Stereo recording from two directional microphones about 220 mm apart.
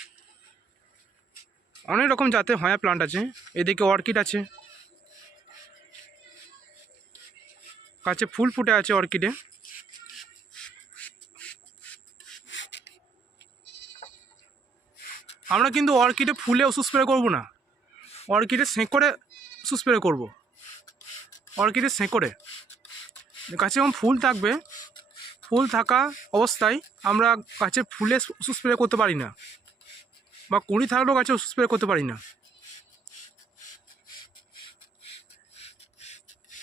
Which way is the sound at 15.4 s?
Centre (ahead or behind).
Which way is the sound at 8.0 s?
5° left (ahead or behind).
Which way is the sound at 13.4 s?
55° left (ahead or behind).